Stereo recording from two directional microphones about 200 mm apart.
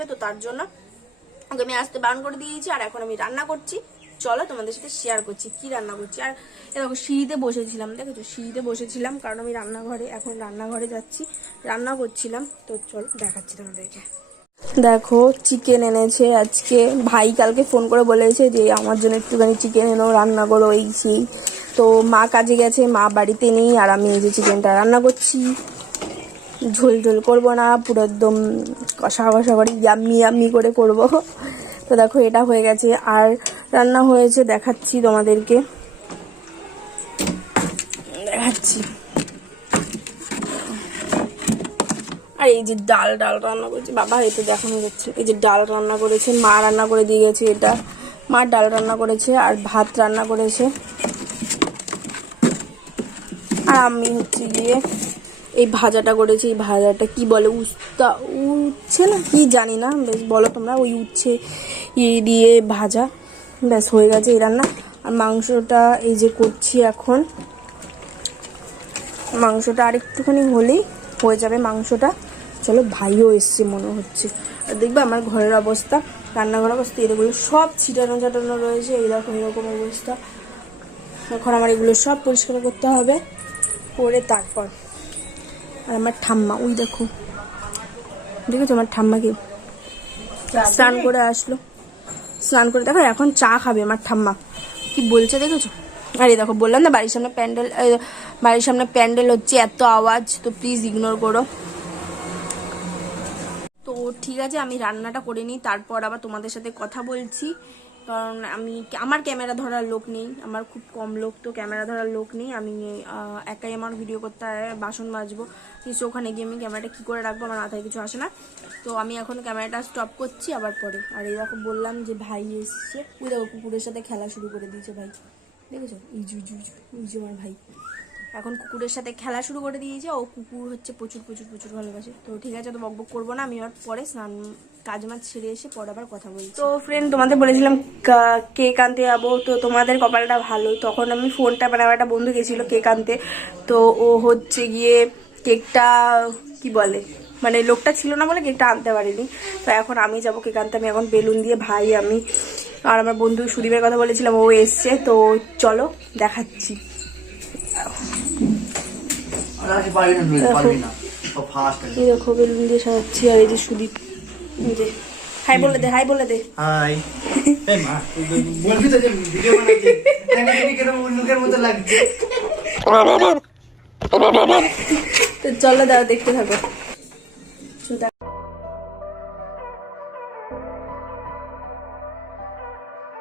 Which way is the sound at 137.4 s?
10° left (ahead or behind).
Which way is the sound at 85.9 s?
25° left (ahead or behind).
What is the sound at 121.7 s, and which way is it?
Speech, 25° right (ahead or behind).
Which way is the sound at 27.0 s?
15° right (ahead or behind).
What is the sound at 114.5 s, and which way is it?
Speech, 10° left (ahead or behind).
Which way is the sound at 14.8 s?
20° right (ahead or behind).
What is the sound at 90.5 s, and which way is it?
A woman's voice, 10° left (ahead or behind).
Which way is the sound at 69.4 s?
10° right (ahead or behind).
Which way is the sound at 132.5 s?
5° left (ahead or behind).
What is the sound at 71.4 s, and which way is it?
Speech, centre (ahead or behind).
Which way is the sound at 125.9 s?
45° right (ahead or behind).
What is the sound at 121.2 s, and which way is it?
Speech, 10° right (ahead or behind).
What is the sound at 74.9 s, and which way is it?
A woman's voice, 10° left (ahead or behind).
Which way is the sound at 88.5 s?
10° left (ahead or behind).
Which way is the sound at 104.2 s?
Centre (ahead or behind).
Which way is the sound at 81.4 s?
15° left (ahead or behind).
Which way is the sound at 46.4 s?
25° right (ahead or behind).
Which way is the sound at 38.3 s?
10° right (ahead or behind).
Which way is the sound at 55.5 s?
25° right (ahead or behind).